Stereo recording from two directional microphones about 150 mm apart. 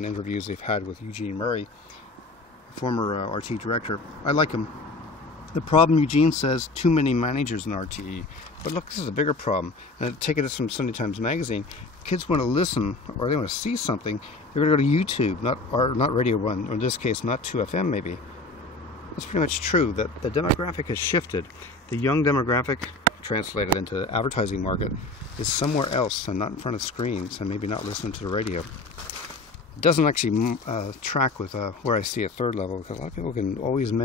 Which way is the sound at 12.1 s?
45° left (ahead or behind).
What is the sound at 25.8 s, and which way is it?
Speech, 35° left (ahead or behind).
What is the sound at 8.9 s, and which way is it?
Speech, 50° left (ahead or behind).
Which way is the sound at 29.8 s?
55° left (ahead or behind).